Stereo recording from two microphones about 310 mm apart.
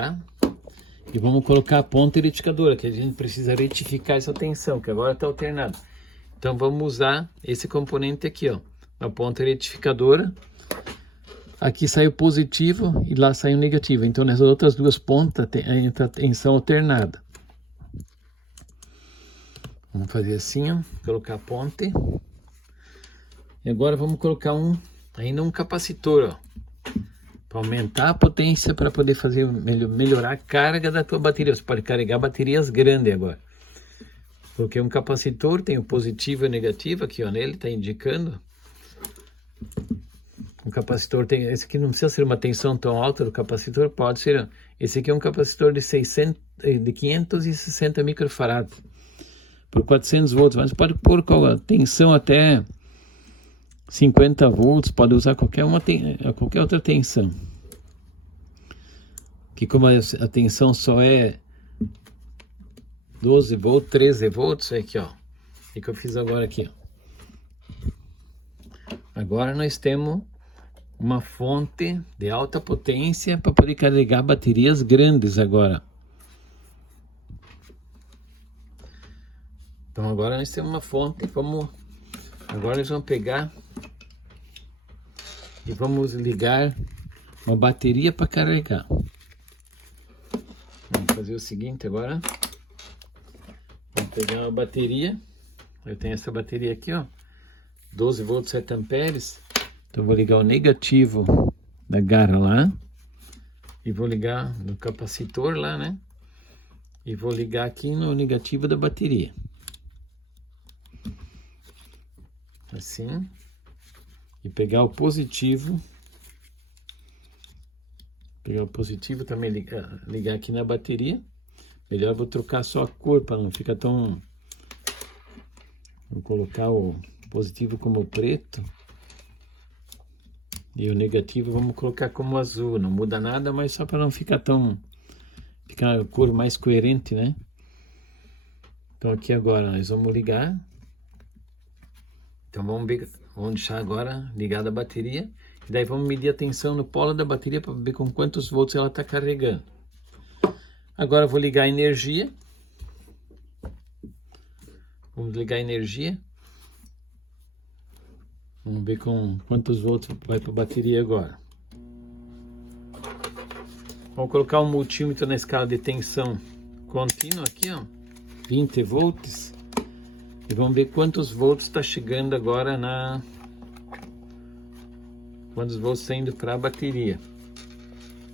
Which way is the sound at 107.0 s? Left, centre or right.
Centre.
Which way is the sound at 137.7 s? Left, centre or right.
Right.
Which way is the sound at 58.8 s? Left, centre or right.
Right.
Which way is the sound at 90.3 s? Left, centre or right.
Centre.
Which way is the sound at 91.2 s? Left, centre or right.
Centre.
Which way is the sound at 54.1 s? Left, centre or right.
Left.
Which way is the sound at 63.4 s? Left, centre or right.
Right.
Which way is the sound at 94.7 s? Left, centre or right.
Centre.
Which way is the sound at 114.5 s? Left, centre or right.
Right.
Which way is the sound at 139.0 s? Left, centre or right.
Right.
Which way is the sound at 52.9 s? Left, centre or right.
Left.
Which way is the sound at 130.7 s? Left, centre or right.
Right.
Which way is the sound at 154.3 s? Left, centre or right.
Centre.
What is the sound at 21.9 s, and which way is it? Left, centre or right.
Speech, centre.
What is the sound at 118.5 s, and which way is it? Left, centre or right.
Speech, right.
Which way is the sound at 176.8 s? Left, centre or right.
Centre.